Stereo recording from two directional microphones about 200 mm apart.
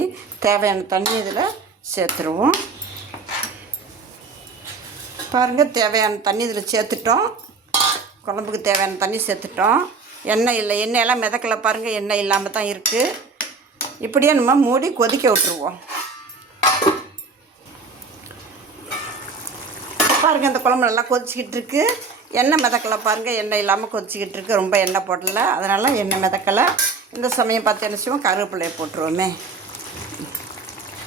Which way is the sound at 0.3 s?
15° right (ahead or behind).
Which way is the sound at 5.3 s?
20° right (ahead or behind).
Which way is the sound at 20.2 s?
10° right (ahead or behind).